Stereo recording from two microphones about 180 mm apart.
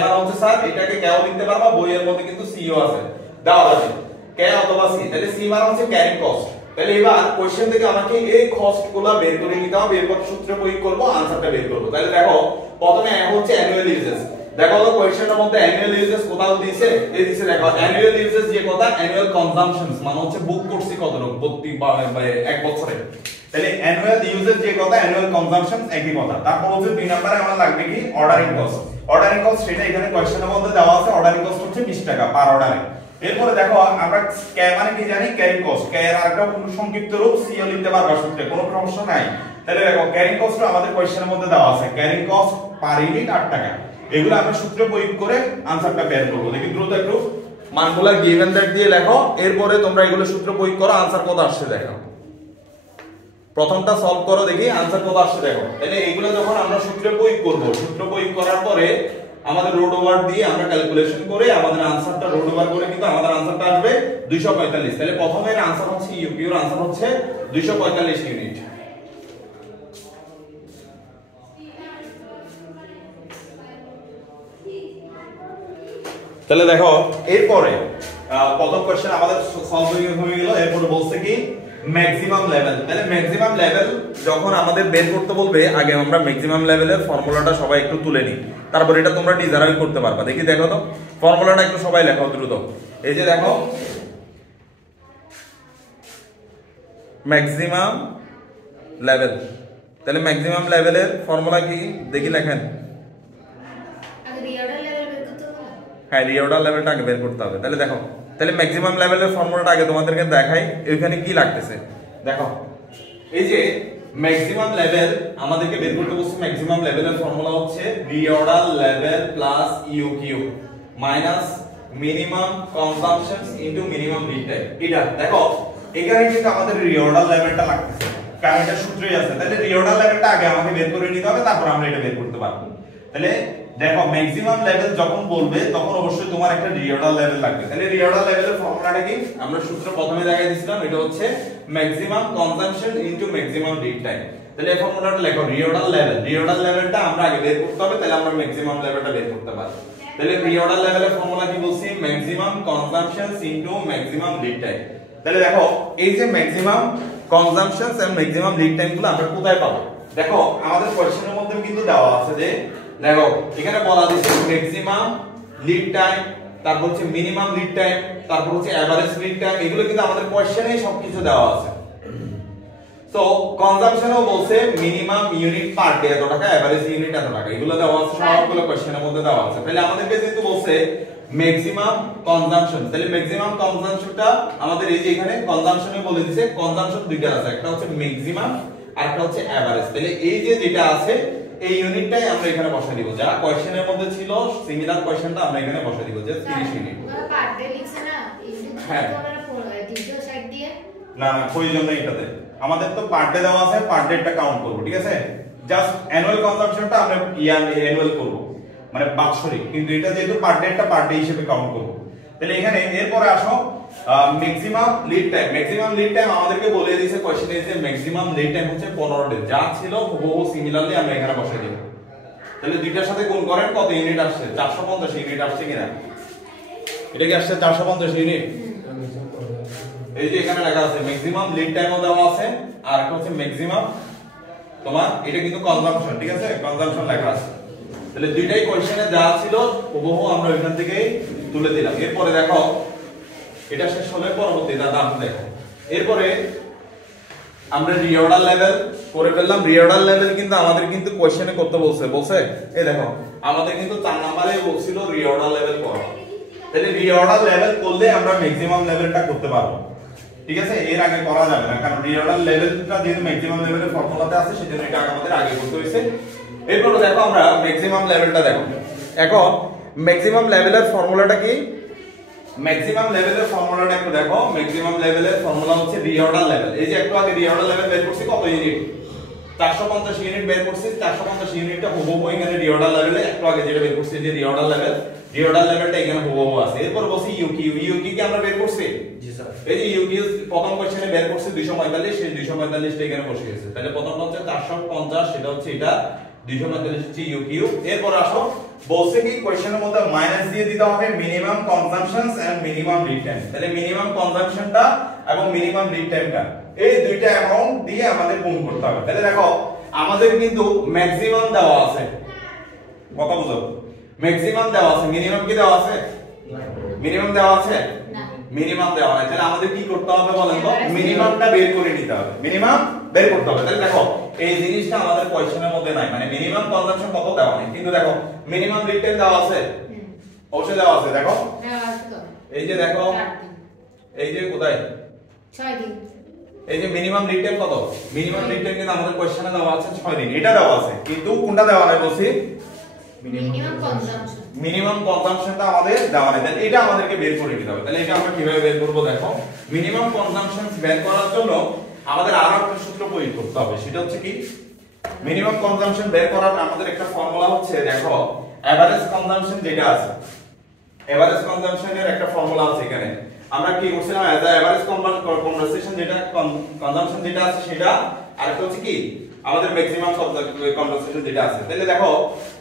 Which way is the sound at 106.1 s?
10° left (ahead or behind).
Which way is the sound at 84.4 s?
15° left (ahead or behind).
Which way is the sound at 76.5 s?
35° left (ahead or behind).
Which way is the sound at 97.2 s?
15° left (ahead or behind).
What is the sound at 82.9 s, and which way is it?
A man's voice, centre (ahead or behind).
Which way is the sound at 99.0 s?
15° left (ahead or behind).